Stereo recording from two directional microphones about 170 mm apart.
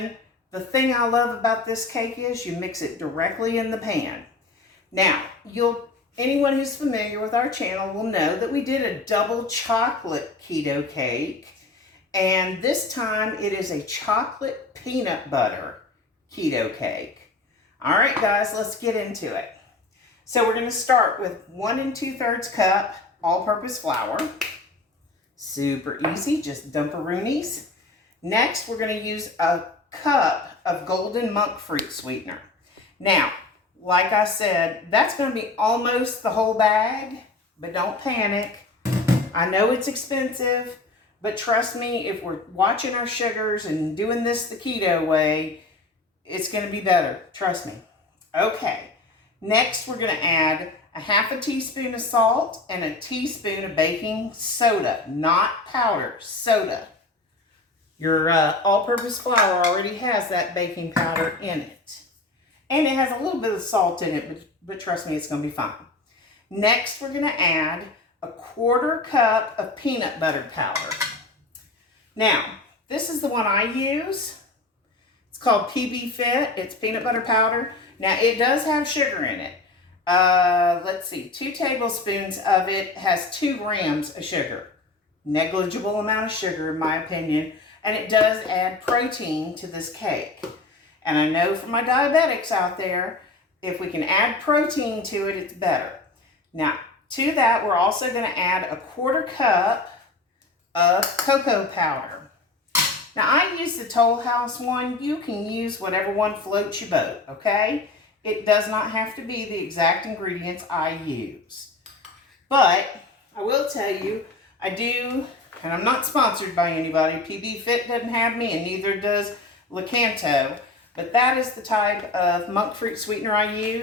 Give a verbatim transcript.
The thing I love about this cake is you mix it directly in the pan. Now, you'll anyone who's familiar with our channel will know that we did a double chocolate keto cake. And this time it is a chocolate peanut butter keto cake. All right, guys, let's get into it. So we're going to start with one and two thirds cup all-purpose flour. Super easy, just dump-a-roonies. Next, we're going to use a cup of golden monk fruit sweetener. Now, like I said, that's going to be almost the whole bag, but don't panic. I know it's expensive, but trust me, if we're watching our sugars and doing this the keto way, it's going to be better. Trust me. Okay. Next, we're going to add a half a teaspoon of salt and a teaspoon of baking soda, not powder, soda. Your uh, all-purpose flour already has that baking powder in it. And it has a little bit of salt in it, but, but trust me, it's going to be fine. Next, we're going to add a quarter cup of peanut butter powder. Now, this is the one I use. It's called P B Fit. It's peanut butter powder. Now, it does have sugar in it. Uh, let's see, two tablespoons of it has two grams of sugar. Negligible amount of sugar, in my opinion. And it does add protein to this cake. And I know for my diabetics out there, if we can add protein to it, it's better. Now, to that, we're also going to add a quarter cup of cocoa powder. Now, I use the Toll House one. You can use whatever one floats your boat, okay? It does not have to be the exact ingredients I use. But I will tell you, I do, and I'm not sponsored by anybody. P B Fit doesn't have me, and neither does Lakanto. But that is the type of monk fruit sweetener I use.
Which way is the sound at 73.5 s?
30° left (ahead or behind).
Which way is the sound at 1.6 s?
15° left (ahead or behind).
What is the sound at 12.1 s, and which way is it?
Speech, 20° left (ahead or behind).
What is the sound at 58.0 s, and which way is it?
Speech, 20° left (ahead or behind).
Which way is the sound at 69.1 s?
30° left (ahead or behind).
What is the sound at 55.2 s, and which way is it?
Speech, 25° left (ahead or behind).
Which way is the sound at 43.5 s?
30° left (ahead or behind).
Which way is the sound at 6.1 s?
20° left (ahead or behind).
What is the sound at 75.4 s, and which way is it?
A woman's voice, 25° left (ahead or behind).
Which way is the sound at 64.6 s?
25° left (ahead or behind).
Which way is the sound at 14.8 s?
20° left (ahead or behind).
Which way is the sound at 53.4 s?
25° left (ahead or behind).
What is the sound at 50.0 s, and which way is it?
A woman's voice, 25° left (ahead or behind).